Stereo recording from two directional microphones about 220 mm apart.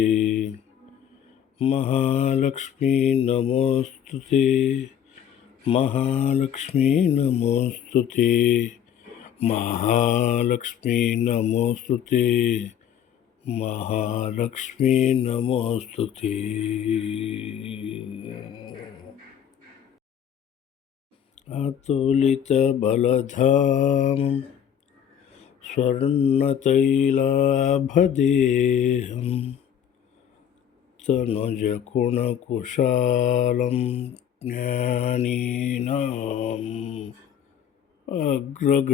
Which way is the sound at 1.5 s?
25° left (ahead or behind).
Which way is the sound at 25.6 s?
35° left (ahead or behind).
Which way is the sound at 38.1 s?
35° left (ahead or behind).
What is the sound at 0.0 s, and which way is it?
Music, 35° left (ahead or behind).